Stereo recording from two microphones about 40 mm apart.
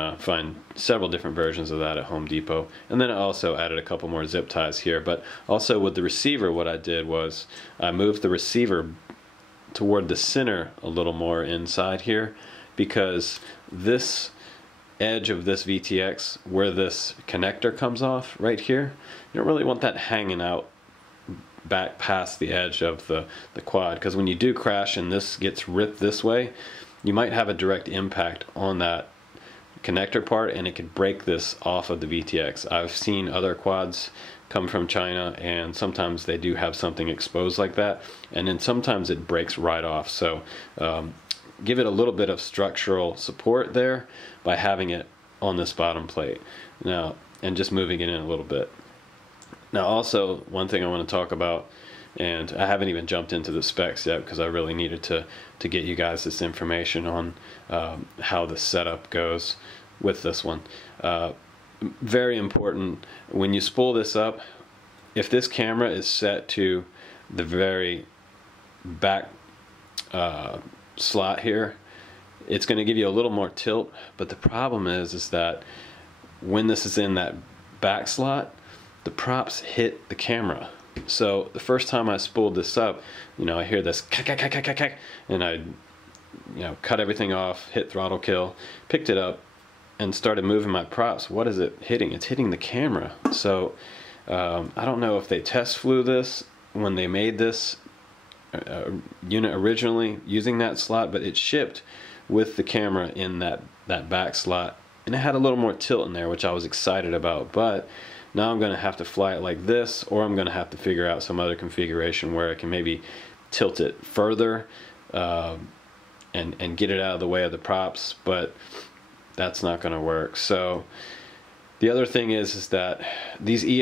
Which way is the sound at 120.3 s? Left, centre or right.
Left.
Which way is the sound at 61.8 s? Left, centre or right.
Left.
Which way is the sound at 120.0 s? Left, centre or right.
Left.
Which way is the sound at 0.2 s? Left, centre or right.
Left.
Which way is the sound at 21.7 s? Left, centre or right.
Left.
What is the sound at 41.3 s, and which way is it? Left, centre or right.
Speech, left.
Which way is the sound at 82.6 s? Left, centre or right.
Left.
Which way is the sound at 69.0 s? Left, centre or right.
Left.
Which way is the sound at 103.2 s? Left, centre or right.
Left.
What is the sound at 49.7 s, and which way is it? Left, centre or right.
Speech, left.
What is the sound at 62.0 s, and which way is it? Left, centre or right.
Speech, left.